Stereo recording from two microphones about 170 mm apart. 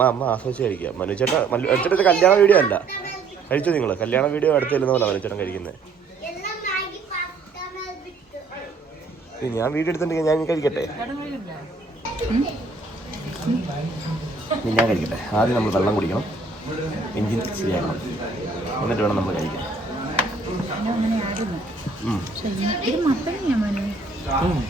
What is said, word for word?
അമ്മ ആസ്വദിച്ച് കഴിക്കുക. മനുചേട്ട മനുചേട്ടൻ്റെ കല്യാണ വീഡിയോ അല്ല, കഴിച്ചോ നിങ്ങൾ? കല്യാണ വീഡിയോ അടുത്തിരുന്ന പോലെ മനുചേട്ടൻ കഴിക്കുന്നത്. ഞാൻ വീഡിയോ എടുത്തിട്ടുണ്ടെങ്കിൽ ഞാൻ കഴിക്കട്ടെ, ഞാൻ കഴിക്കട്ടെ. ആദ്യം നമ്മൾ വെള്ളം കുടിക്കണം, എഞ്ചിൻ ശരിയാക്കണം, എന്നിട്ട് വേണം നമ്മൾ കഴിക്കാൻ.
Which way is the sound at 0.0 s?
10° left (ahead or behind).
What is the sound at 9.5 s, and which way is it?
Speech, 15° left (ahead or behind).